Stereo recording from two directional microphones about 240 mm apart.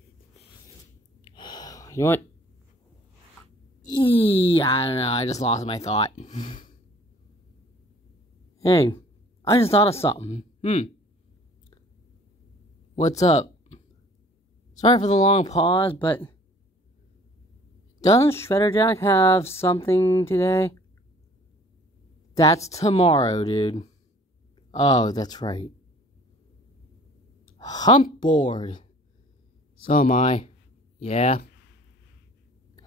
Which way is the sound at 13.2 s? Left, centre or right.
Left.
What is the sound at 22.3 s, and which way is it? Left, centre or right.
Speech, centre.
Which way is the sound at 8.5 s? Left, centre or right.
Centre.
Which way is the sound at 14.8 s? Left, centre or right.
Left.